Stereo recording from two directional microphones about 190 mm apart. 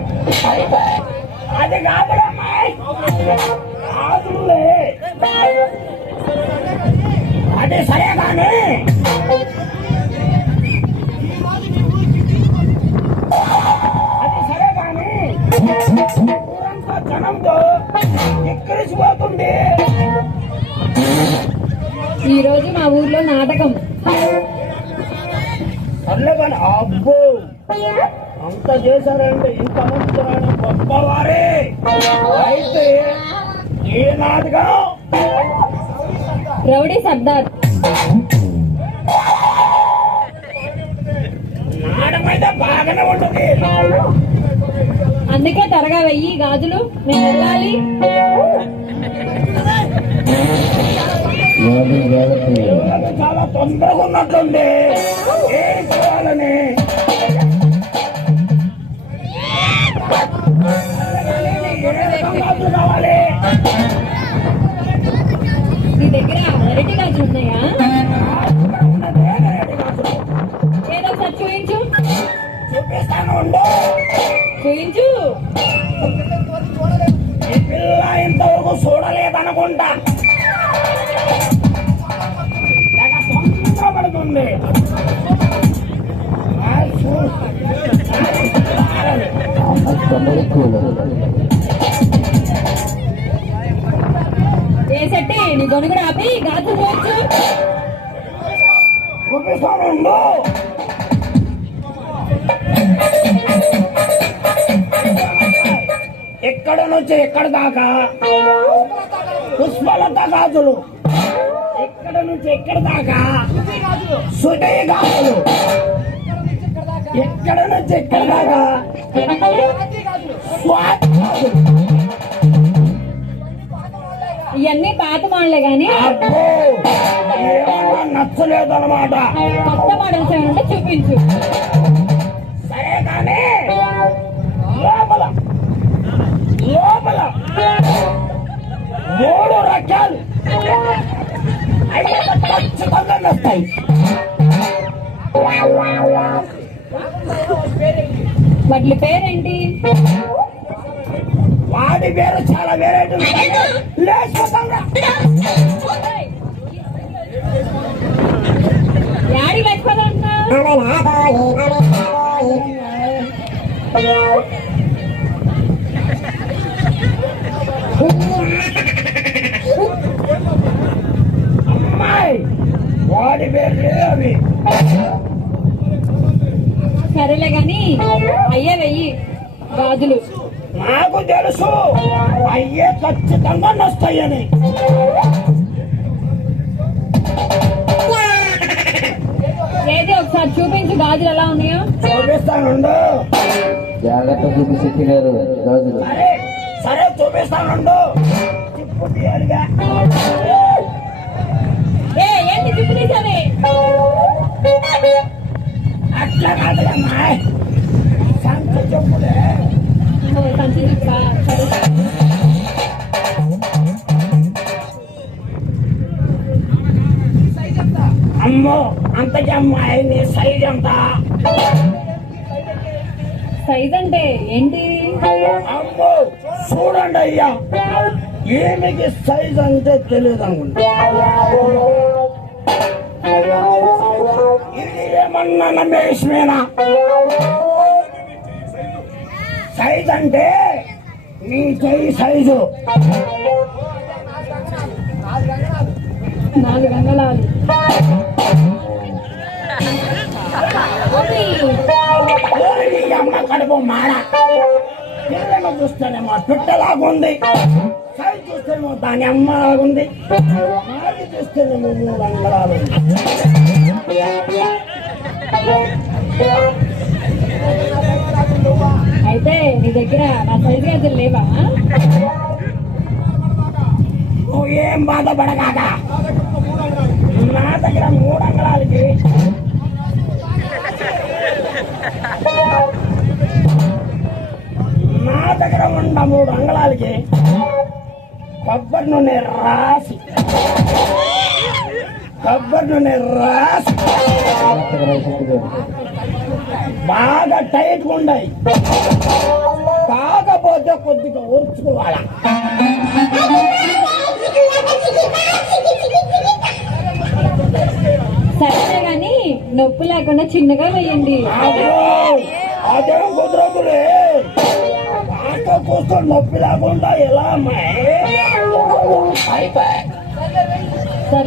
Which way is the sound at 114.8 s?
35° left (ahead or behind).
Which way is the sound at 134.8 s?
35° left (ahead or behind).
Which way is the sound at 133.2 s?
35° left (ahead or behind).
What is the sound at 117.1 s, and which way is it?
Music, 30° left (ahead or behind).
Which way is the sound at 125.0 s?
35° left (ahead or behind).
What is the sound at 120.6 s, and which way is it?
Music, 35° left (ahead or behind).